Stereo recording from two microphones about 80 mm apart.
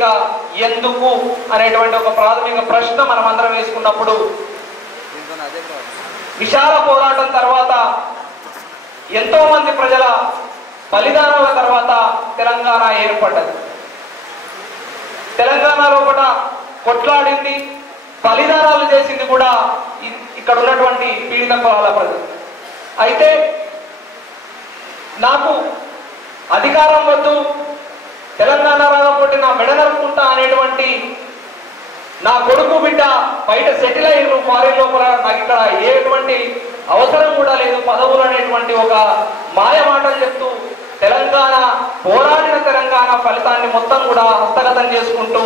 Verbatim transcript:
ఎందుకు అనేటువంటి ఒక ప్రాథమిక ప్రశ్న మనం అందరం వేసుకున్నప్పుడు విశాల పోరాటం తర్వాత ఎంతో మంది ప్రజల బలిదానాల తర్వాత తెలంగాణ ఏర్పడ్డది. తెలంగాణలో కూడా కొట్లాడింది, బలిదానాలు చేసింది కూడా ఇక్కడ ఉన్నటువంటి పీడిత కులాల ప్రజలు. అయితే నాకు అధికారం వద్దు, తెలంగాణ రాకపోతే నా మెడ నరుక్కుంటా అనేటువంటి నా కొడుకు బిడ్డ బయట సెటిల్ అయ్యారు ఫారిన్ లోపల, నాకు ఇక్కడ ఏటువంటి అవసరం కూడా లేదు పదవులు అనేటువంటి ఒక మాయ మాటలు చెప్తూ తెలంగాణ పోరాడిన తెలంగాణ ఫలితాన్ని మొత్తం కూడా హస్తగతం చేసుకుంటూ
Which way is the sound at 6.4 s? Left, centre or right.
Right.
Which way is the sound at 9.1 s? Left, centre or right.
Right.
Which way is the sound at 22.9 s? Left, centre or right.
Right.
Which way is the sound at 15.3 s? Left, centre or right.
Right.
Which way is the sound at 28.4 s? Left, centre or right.
Right.